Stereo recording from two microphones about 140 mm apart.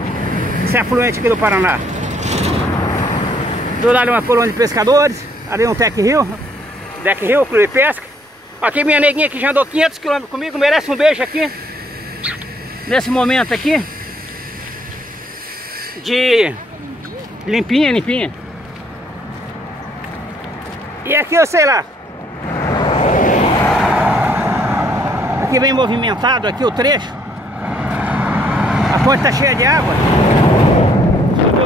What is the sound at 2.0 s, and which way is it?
Vehicle, 60° right (ahead or behind).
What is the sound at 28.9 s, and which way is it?
Speech, 25° right (ahead or behind).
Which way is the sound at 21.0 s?
15° right (ahead or behind).